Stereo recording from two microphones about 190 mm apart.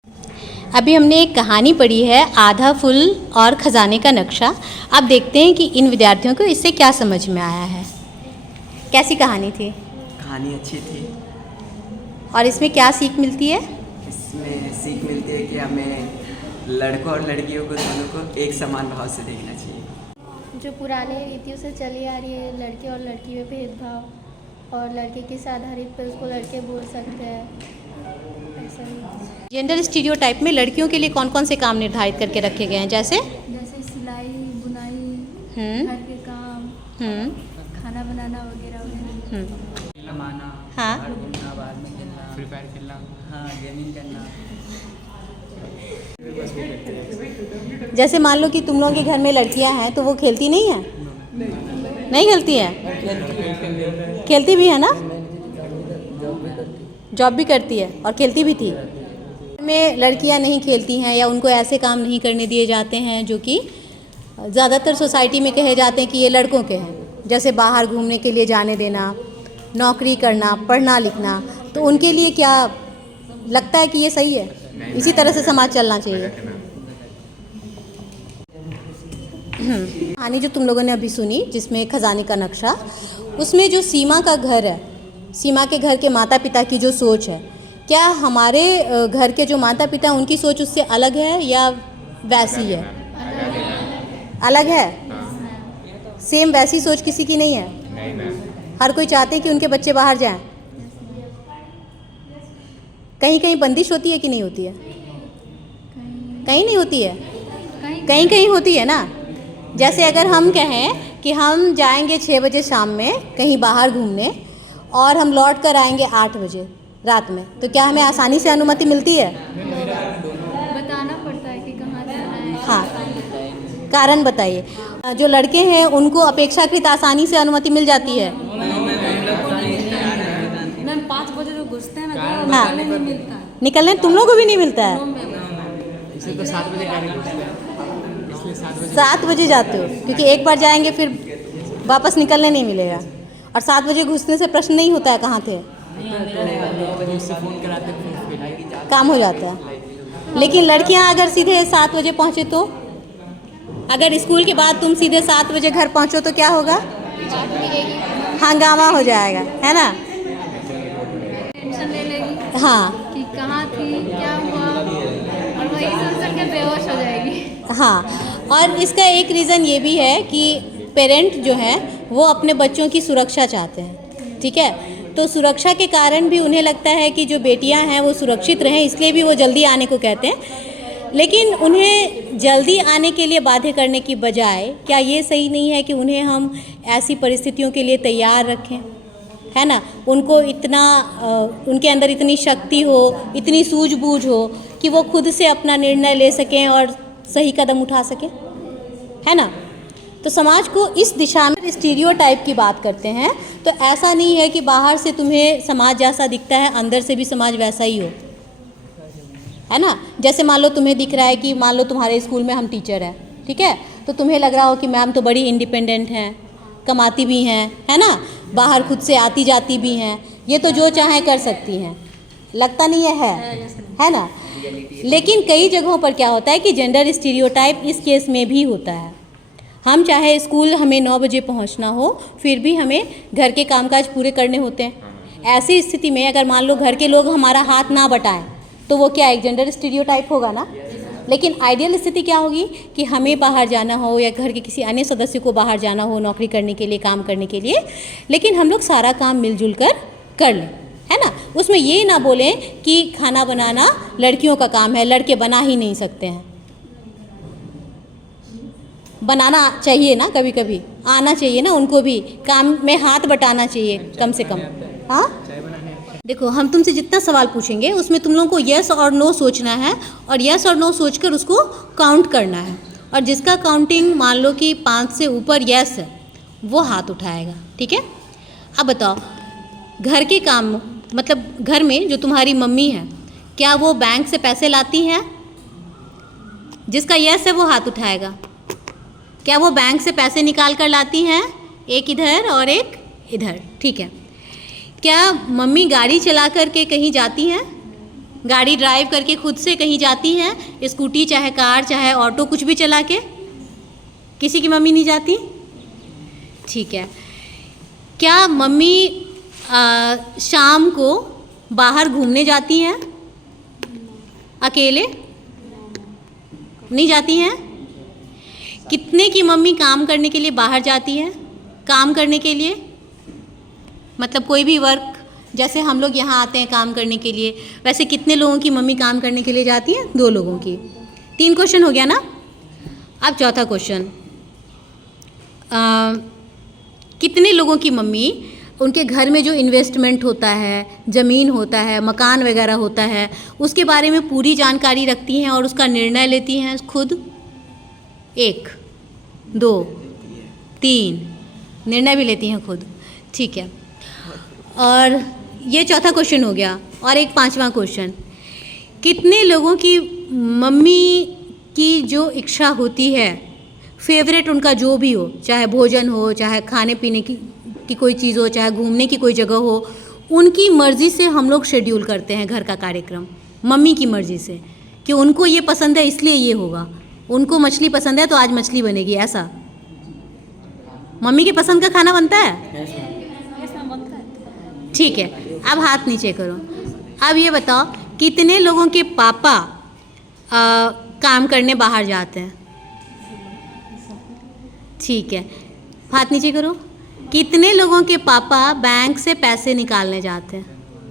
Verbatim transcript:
अभी हमने एक कहानी पढ़ी है आधा फूल और खजाने का नक्शा। अब देखते हैं कि इन विद्यार्थियों को इससे क्या समझ में आया है। कैसी कहानी थी? कहानी अच्छी थी। और इसमें क्या सीख मिलती है? इसमें सीख मिलती है कि हमें लड़कों और लड़कियों को दोनों को एक समान भाव से देखना चाहिए। जो पुराने रीतियों से चली आ रही है, लड़के और लड़की में भेदभाव, और लड़के किस आधारित पर उसको लड़के बोल सकते हैं, ऐसा ही। जेंडर स्टीरियोटाइप में लड़कियों के लिए कौन कौन से काम निर्धारित करके रखे गए हैं? जैसे जैसे सिलाई, बुनाई, घर के काम, खाना बनाना वगैरह वगैरह। हाँ, घूमना, बाहर में खेलना, फ्री फायर खेलना, हाँ, गेमिंग करना। जैसे मान लो कि तुम लोगों के घर में लड़कियां हैं तो वो खेलती नहीं है? नहीं, नहीं खेलती है? खेलती भी है ना? जॉब भी करती है और खेलती भी थी। में लड़कियां नहीं खेलती हैं या उनको ऐसे काम नहीं करने दिए जाते हैं जो कि ज़्यादातर सोसाइटी में कहे जाते हैं कि ये लड़कों के हैं, जैसे बाहर घूमने के लिए जाने देना, नौकरी करना, पढ़ना लिखना। तो उनके लिए क्या लगता है कि ये सही है? इसी तरह से समाज चलना चाहिए। कहानी जो तुम लोगों ने अभी सुनी जिसमें खजाने का नक्शा, उसमें जो सीमा का घर है, सीमा के घर के माता पिता की जो सोच है, क्या हमारे घर के जो माता पिता हैं उनकी सोच उससे अलग है या वैसी है? अलग है। सेम वैसी सोच किसी की नहीं है? नहीं। हर कोई चाहते हैं कि उनके बच्चे बाहर जाएं। कहीं कहीं बंदिश होती है कि नहीं होती है? कहीं नहीं होती है, कहीं कहीं होती है ना। जैसे अगर हम कहें कि हम जाएंगे छः बजे शाम में कहीं बाहर घूमने और हम लौट कर आएंगे आठ बजे रात में, तो क्या हमें आसानी से अनुमति मिलती है? बताना पड़ता है कि कहाँ जाना है। हाँ, कारण बताइए। जो लड़के हैं उनको अपेक्षाकृत आसानी से अनुमति मिल जाती है? मैम पाँच बजे जो घुसते हैं ना, हाँ, नहीं मिलता है। निकलने तुम लोगों को भी नहीं मिलता है? इसलिए तो सात बजे सात बजे जाते हो, क्योंकि एक बार जाएंगे फिर वापस निकलने नहीं मिलेगा। और सात बजे घुसने से प्रश्न नहीं होता है कहाँ थे, काम हो जाता है। लेकिन लड़कियां अगर सीधे सात बजे पहुंचे तो, अगर स्कूल के बाद तुम सीधे सात बजे घर पहुंचो तो क्या होगा? हंगामा हो जाएगा, है ना? टेंशन ले लेगी, हाँ, कि कहाँ थी, क्या हुआ, और वही सोच के बेहोश हो जाएगी। हाँ, और इसका एक रीज़न ये भी है कि पेरेंट जो है वो अपने बच्चों की सुरक्षा चाहते हैं, ठीक है? तो सुरक्षा के कारण भी उन्हें लगता है कि जो बेटियां हैं वो सुरक्षित रहें, इसलिए भी वो जल्दी आने को कहते हैं। लेकिन उन्हें जल्दी आने के लिए बाध्य करने की बजाय क्या ये सही नहीं है कि उन्हें हम ऐसी परिस्थितियों के लिए तैयार रखें, है ना? उनको इतना उनके अंदर इतनी शक्ति हो, इतनी सूझबूझ हो कि वो खुद से अपना निर्णय ले सकें और सही कदम उठा सकें, है ना? तो समाज को इस दिशा में स्टीरियोटाइप की बात करते हैं। तो ऐसा नहीं है कि बाहर से तुम्हें समाज जैसा दिखता है अंदर से भी समाज वैसा ही हो, है ना। जैसे मान लो तुम्हें दिख रहा है कि मान लो तुम्हारे स्कूल में हम टीचर हैं, ठीक है, तो तुम्हें लग रहा हो कि मैम तो बड़ी इंडिपेंडेंट हैं, कमाती भी हैं, है ना, बाहर खुद से आती जाती भी हैं, ये तो जो चाहे कर सकती हैं, लगता नहीं है, है है ना। लेकिन कई जगहों पर क्या होता है कि जेंडर स्टीरियोटाइप इस केस में भी होता है। हम चाहे स्कूल हमें नौ बजे पहुंचना हो, फिर भी हमें घर के कामकाज पूरे करने होते हैं। ऐसी स्थिति में अगर मान लो घर के लोग हमारा हाथ ना बटाएं तो वो क्या एक जेंडर स्टीरियोटाइप होगा ना। लेकिन आइडियल स्थिति क्या होगी कि हमें बाहर जाना हो या घर के किसी अन्य सदस्य को बाहर जाना हो नौकरी करने के लिए, काम करने के लिए, लेकिन हम लोग सारा काम मिलजुल कर कर लें, है ना। उसमें ये ना बोलें कि खाना बनाना लड़कियों का काम है, लड़के बना ही नहीं सकते हैं। बनाना चाहिए ना, कभी कभी आना चाहिए ना, उनको भी काम में हाथ बटाना चाहिए कम से कम। हाँ देखो, हम तुमसे जितना सवाल पूछेंगे उसमें तुम लोगों को यस और नो सोचना है, और यस और नो सोचकर उसको काउंट करना है, और जिसका काउंटिंग मान लो कि पाँच से ऊपर यस है वो हाथ उठाएगा, ठीक है। अब बताओ, घर के काम मतलब घर में जो तुम्हारी मम्मी है क्या वो बैंक से पैसे लाती हैं? जिसका यस है वो हाथ उठाएगा। क्या वो बैंक से पैसे निकाल कर लाती हैं? एक इधर और एक इधर, ठीक है। क्या मम्मी गाड़ी चला करके कहीं जाती हैं? गाड़ी ड्राइव करके खुद से कहीं जाती हैं? स्कूटी चाहे कार चाहे ऑटो कुछ भी चला के? किसी की मम्मी नहीं जाती, ठीक है। क्या मम्मी आ, शाम को बाहर घूमने जाती हैं? अकेले नहीं जाती हैं? कितने की मम्मी काम करने के लिए बाहर जाती है? काम करने के लिए मतलब कोई भी वर्क, जैसे हम लोग यहाँ आते हैं काम करने के लिए, वैसे कितने लोगों की मम्मी काम करने के लिए जाती है? दो लोगों की। तीन क्वेश्चन हो गया ना। अब चौथा क्वेश्चन, कितने लोगों की मम्मी उनके घर में जो इन्वेस्टमेंट होता है, ज़मीन होता है, मकान वगैरह होता है, उसके बारे में पूरी जानकारी रखती हैं और उसका निर्णय लेती हैं खुद? एक, दो, तीन, निर्णय भी लेती हैं खुद, ठीक है। और ये चौथा क्वेश्चन हो गया। और एक पांचवा क्वेश्चन, कितने लोगों की मम्मी की जो इच्छा होती है, फेवरेट उनका जो भी हो, चाहे भोजन हो, चाहे खाने पीने की की कोई चीज़ हो, चाहे घूमने की कोई जगह हो, उनकी मर्ज़ी से हम लोग शेड्यूल करते हैं घर का कार्यक्रम, मम्मी की मर्ज़ी से, कि उनको ये पसंद है इसलिए ये होगा, उनको मछली पसंद है तो आज मछली बनेगी, ऐसा मम्मी की पसंद का खाना बनता है, ठीक है। अब हाथ नीचे करो। अब ये बताओ, कितने लोगों के पापा आ, काम करने बाहर जाते हैं? ठीक है, हाथ नीचे करो। कितने लोगों के पापा बैंक से पैसे निकालने जाते हैं?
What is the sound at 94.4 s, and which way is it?
A woman's voice, 15° left (ahead or behind).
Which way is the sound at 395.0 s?
10° left (ahead or behind).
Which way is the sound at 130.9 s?
10° right (ahead or behind).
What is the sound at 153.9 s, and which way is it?
A woman's voice, 30° left (ahead or behind).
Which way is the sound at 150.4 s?
20° left (ahead or behind).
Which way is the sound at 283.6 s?
5° left (ahead or behind).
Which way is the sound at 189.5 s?
30° left (ahead or behind).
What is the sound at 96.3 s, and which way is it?
A woman's voice, 15° left (ahead or behind).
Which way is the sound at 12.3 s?
10° left (ahead or behind).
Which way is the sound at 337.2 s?
Centre (ahead or behind).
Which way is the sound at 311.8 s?
10° left (ahead or behind).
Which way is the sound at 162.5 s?
20° left (ahead or behind).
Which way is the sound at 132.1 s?
10° left (ahead or behind).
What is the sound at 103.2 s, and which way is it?
A woman's voice, 15° left (ahead or behind).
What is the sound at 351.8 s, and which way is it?
A woman's voice, 10° right (ahead or behind).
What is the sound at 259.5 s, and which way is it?
A woman's voice, 20° left (ahead or behind).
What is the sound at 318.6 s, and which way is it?
A woman's voice, centre (ahead or behind).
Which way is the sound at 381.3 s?
10° left (ahead or behind).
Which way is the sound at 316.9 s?
5° left (ahead or behind).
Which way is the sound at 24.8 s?
15° left (ahead or behind).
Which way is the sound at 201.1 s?
15° left (ahead or behind).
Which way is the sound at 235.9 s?
30° left (ahead or behind).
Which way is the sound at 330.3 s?
15° left (ahead or behind).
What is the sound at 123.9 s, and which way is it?
A woman's voice, 10° left (ahead or behind).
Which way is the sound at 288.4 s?
40° right (ahead or behind).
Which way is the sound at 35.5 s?
5° left (ahead or behind).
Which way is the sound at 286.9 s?
5° left (ahead or behind).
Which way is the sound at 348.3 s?
5° left (ahead or behind).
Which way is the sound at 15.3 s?
15° left (ahead or behind).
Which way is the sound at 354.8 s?
10° left (ahead or behind).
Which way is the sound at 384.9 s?
10° left (ahead or behind).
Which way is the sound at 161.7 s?
Centre (ahead or behind).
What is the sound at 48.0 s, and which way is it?
A woman's voice, 10° left (ahead or behind).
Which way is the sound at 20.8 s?
10° left (ahead or behind).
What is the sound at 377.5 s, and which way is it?
A woman's voice, 15° left (ahead or behind).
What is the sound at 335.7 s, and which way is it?
A woman's voice, centre (ahead or behind).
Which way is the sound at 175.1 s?
30° left (ahead or behind).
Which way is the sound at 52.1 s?
5° left (ahead or behind).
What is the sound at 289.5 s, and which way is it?
A woman's voice, 10° left (ahead or behind).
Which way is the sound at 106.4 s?
20° left (ahead or behind).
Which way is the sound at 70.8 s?
15° left (ahead or behind).